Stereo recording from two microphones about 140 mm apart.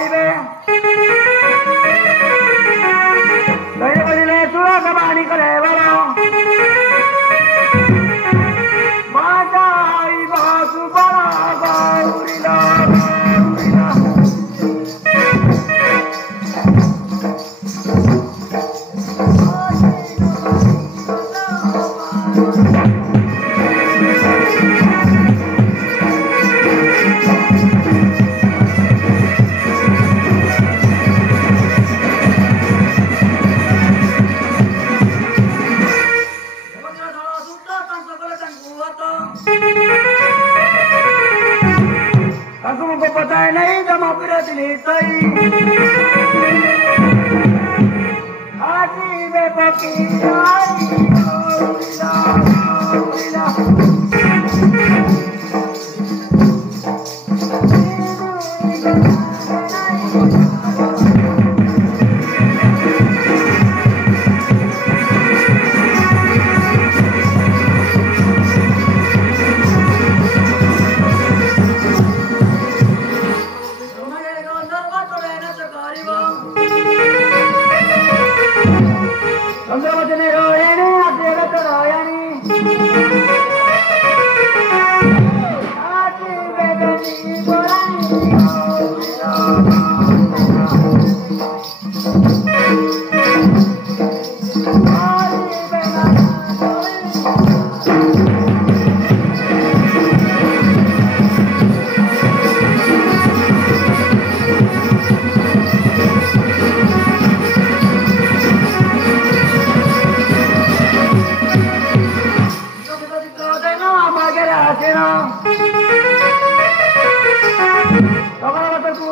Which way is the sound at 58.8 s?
40° left (ahead or behind).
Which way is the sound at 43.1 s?
40° left (ahead or behind).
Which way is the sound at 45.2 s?
45° left (ahead or behind).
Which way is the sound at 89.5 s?
40° left (ahead or behind).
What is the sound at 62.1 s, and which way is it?
Music, 40° left (ahead or behind).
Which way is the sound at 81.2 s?
40° left (ahead or behind).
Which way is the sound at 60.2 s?
40° left (ahead or behind).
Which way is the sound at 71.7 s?
40° left (ahead or behind).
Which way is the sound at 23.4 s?
45° left (ahead or behind).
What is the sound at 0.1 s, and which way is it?
Music, 45° left (ahead or behind).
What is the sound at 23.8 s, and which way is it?
Music, 45° left (ahead or behind).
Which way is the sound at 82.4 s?
45° left (ahead or behind).